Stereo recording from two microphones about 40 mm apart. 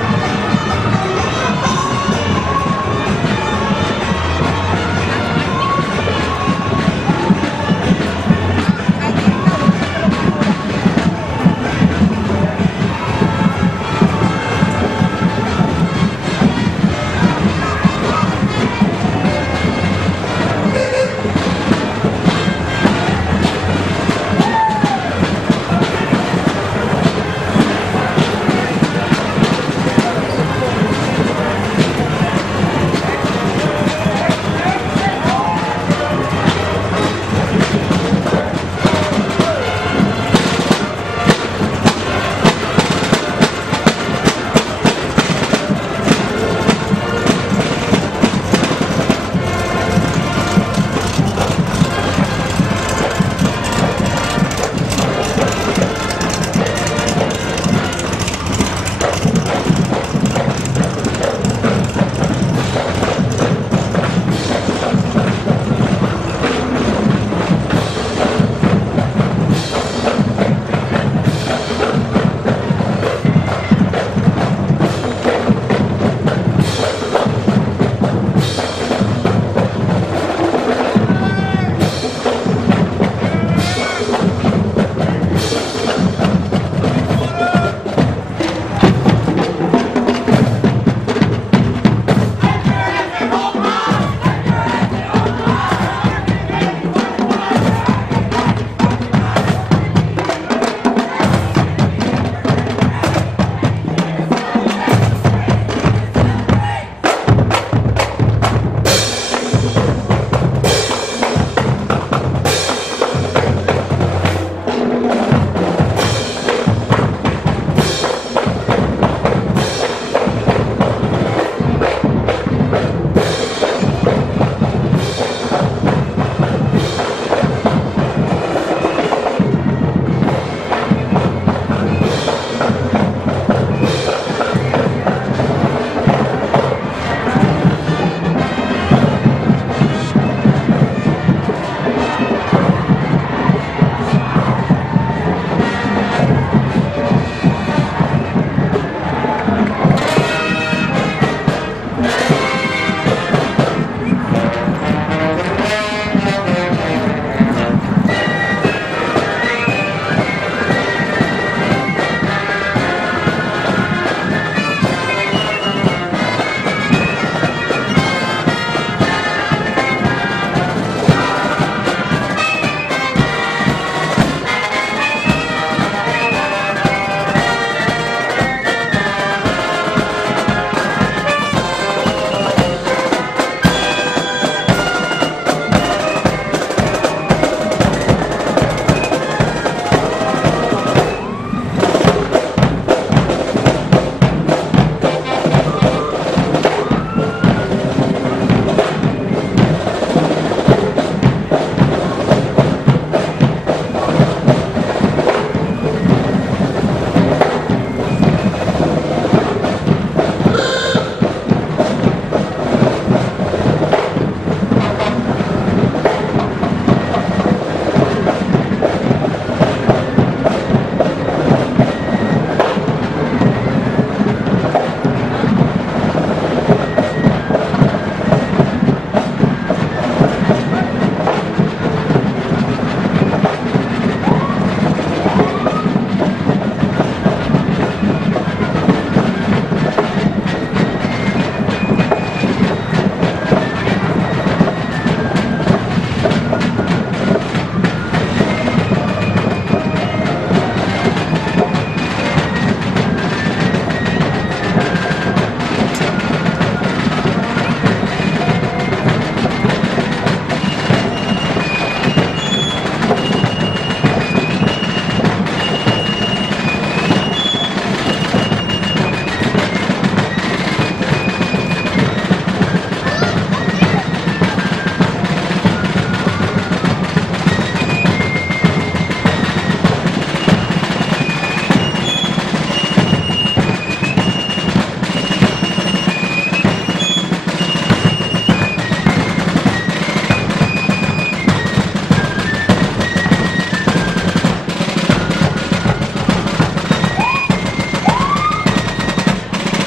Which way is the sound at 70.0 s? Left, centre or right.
Centre.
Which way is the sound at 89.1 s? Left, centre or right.
Centre.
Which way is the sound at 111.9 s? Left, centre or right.
Right.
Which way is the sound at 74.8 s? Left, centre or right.
Centre.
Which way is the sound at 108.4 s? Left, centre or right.
Right.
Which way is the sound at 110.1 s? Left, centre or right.
Right.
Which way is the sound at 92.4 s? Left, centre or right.
Centre.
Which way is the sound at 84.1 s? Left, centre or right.
Centre.